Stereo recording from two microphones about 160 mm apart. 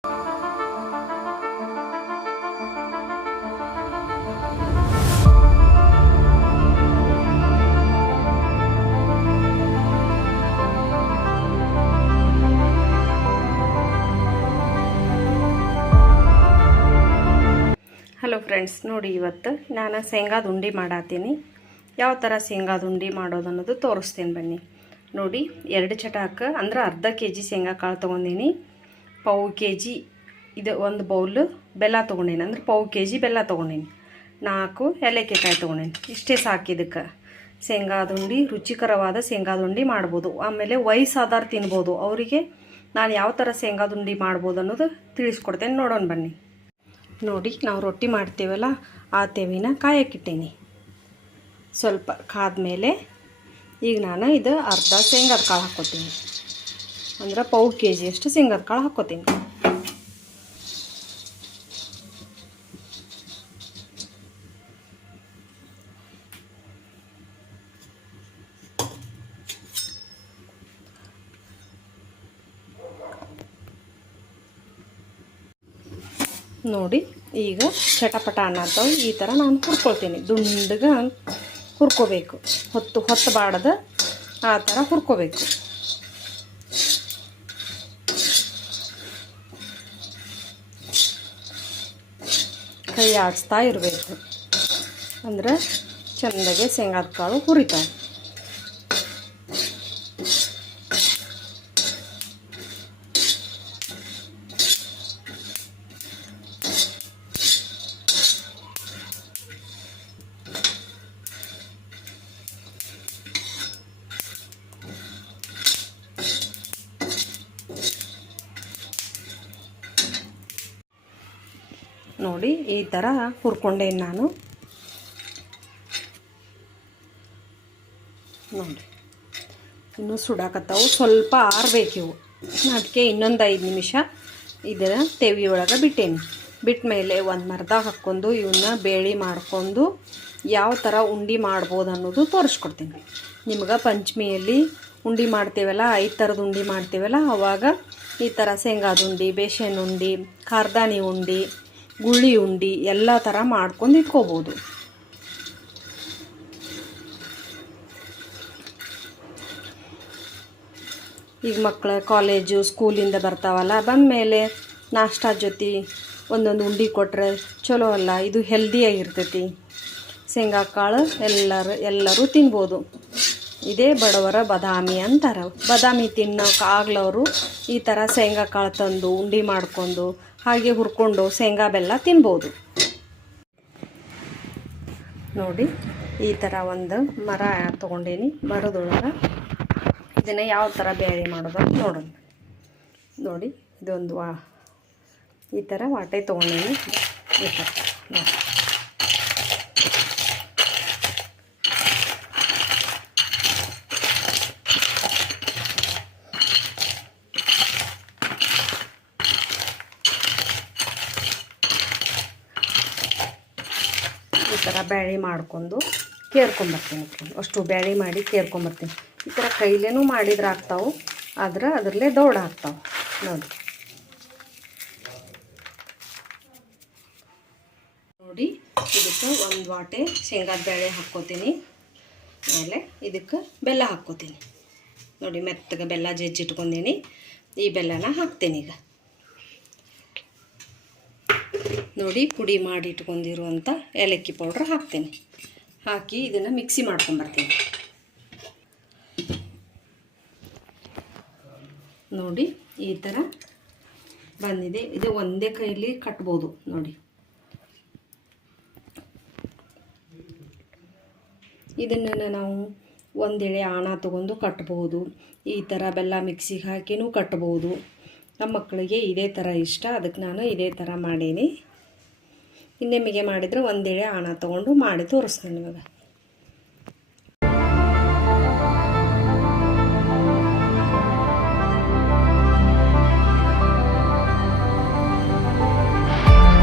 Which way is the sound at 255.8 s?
60° left (ahead or behind).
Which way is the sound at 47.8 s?
5° left (ahead or behind).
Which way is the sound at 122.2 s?
15° left (ahead or behind).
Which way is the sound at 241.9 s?
75° left (ahead or behind).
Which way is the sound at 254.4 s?
50° left (ahead or behind).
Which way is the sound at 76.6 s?
10° left (ahead or behind).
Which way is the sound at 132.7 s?
10° left (ahead or behind).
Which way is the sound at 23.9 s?
Centre (ahead or behind).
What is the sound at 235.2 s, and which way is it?
Speech, 70° left (ahead or behind).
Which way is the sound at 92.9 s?
10° left (ahead or behind).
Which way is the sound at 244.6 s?
60° left (ahead or behind).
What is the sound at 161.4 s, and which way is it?
Cutlery, 10° left (ahead or behind).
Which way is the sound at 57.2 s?
20° left (ahead or behind).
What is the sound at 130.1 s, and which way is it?
Speech, 15° left (ahead or behind).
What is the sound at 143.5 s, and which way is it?
Cutlery, 10° left (ahead or behind).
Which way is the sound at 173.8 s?
10° left (ahead or behind).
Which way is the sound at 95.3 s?
10° left (ahead or behind).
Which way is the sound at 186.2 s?
10° left (ahead or behind).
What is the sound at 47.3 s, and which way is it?
A woman's voice, 10° left (ahead or behind).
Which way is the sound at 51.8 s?
10° left (ahead or behind).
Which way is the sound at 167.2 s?
10° left (ahead or behind).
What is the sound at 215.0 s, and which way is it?
Speech, 5° left (ahead or behind).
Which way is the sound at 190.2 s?
30° left (ahead or behind).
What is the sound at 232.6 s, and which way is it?
Speech, 75° left (ahead or behind).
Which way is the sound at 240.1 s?
5° left (ahead or behind).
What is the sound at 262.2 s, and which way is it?
Speech, 50° left (ahead or behind).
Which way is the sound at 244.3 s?
40° left (ahead or behind).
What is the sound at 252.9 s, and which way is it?
Speech, 50° left (ahead or behind).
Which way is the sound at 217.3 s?
5° left (ahead or behind).